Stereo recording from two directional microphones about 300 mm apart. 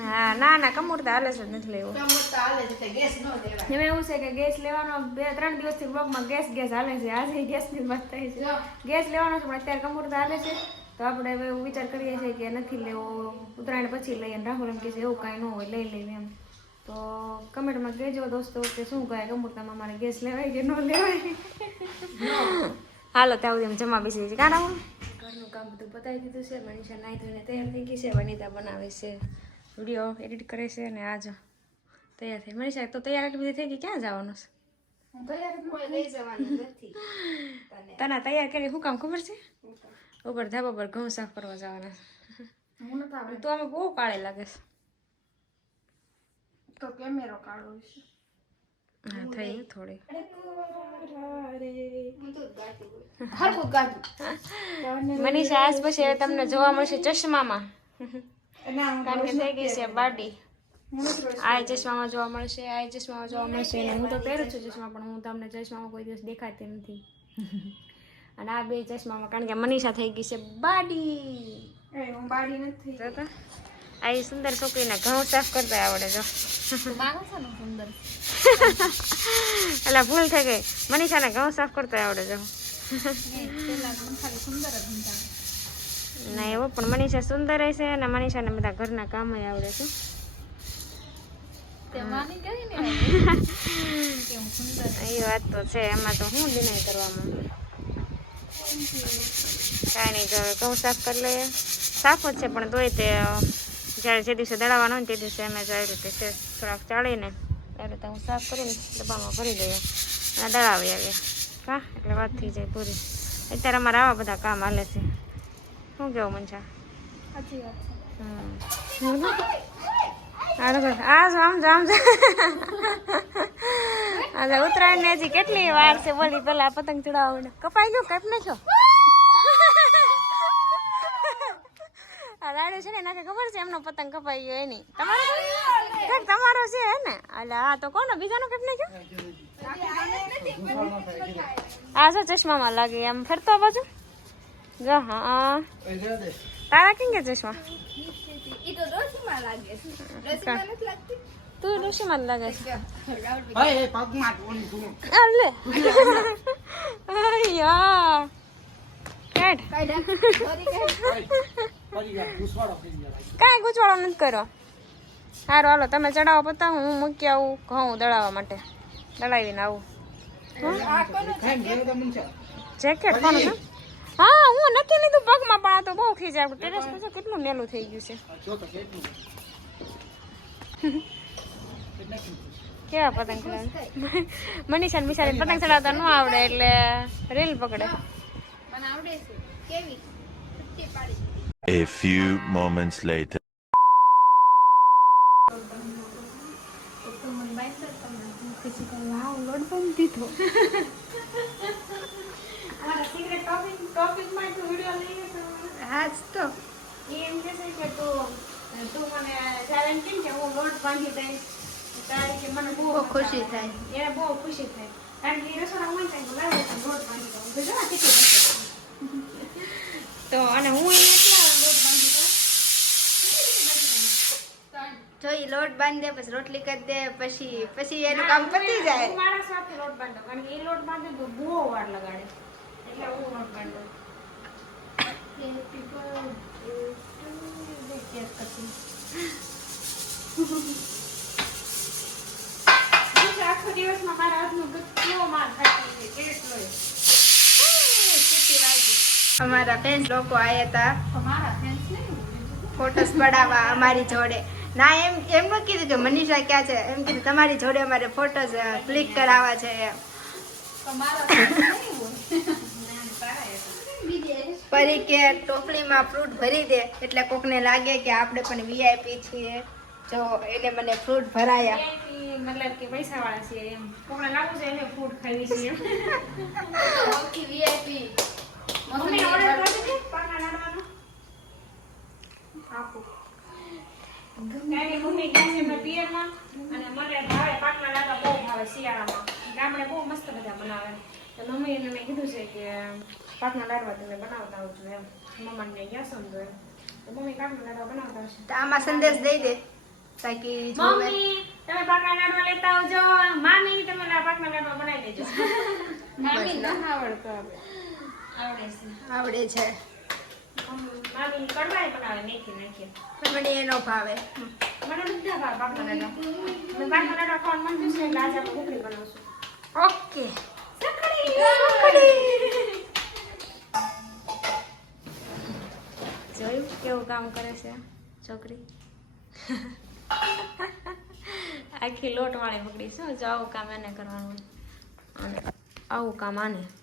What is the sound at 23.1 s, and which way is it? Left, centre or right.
A woman's voice, centre.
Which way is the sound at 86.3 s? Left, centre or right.
Centre.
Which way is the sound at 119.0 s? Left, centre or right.
Centre.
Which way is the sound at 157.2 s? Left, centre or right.
Centre.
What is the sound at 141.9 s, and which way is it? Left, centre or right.
Speech, centre.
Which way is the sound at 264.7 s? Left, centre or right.
Centre.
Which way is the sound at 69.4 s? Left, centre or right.
Centre.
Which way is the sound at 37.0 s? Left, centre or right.
Centre.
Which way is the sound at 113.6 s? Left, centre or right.
Centre.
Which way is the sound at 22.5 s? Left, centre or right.
Centre.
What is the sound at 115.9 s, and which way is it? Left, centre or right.
Speech, centre.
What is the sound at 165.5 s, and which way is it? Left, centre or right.
A woman's voice, centre.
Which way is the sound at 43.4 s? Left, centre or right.
Centre.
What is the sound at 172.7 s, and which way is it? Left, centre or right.
A woman's voice, centre.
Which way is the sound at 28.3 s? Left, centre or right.
Centre.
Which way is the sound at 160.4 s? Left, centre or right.
Centre.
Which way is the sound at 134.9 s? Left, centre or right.
Centre.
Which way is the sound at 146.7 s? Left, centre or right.
Centre.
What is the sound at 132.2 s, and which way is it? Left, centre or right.
A woman's voice, centre.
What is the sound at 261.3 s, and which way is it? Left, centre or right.
A woman's voice, centre.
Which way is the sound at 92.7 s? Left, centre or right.
Centre.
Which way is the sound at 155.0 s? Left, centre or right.
Centre.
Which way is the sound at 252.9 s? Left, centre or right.
Centre.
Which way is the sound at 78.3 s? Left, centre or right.
Centre.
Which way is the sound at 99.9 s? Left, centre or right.
Centre.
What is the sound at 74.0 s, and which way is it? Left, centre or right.
Speech, centre.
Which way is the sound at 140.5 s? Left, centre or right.
Right.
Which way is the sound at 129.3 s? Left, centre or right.
Centre.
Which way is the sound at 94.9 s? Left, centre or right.
Centre.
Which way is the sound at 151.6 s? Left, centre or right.
Centre.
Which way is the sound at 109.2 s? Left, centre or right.
Centre.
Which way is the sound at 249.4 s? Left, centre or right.
Centre.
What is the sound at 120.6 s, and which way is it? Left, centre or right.
Speech, centre.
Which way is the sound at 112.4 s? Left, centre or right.
Centre.